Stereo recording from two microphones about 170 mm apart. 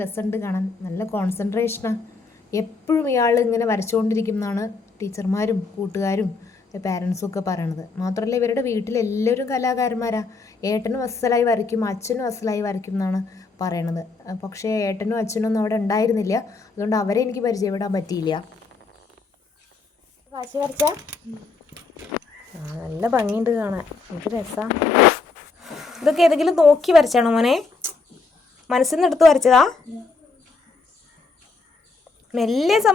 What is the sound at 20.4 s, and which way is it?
Speech, 10° right (ahead or behind).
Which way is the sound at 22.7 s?
15° right (ahead or behind).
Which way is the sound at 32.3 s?
Centre (ahead or behind).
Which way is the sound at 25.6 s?
Centre (ahead or behind).